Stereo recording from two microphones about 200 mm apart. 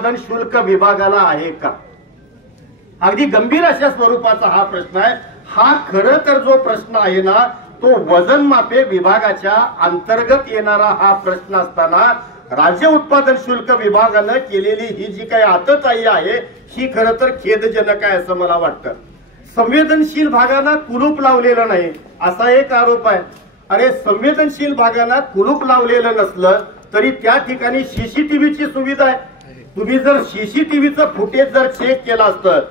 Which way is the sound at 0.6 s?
55° left (ahead or behind).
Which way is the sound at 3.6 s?
10° right (ahead or behind).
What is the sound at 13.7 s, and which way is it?
A man's voice, 50° left (ahead or behind).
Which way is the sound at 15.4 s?
50° left (ahead or behind).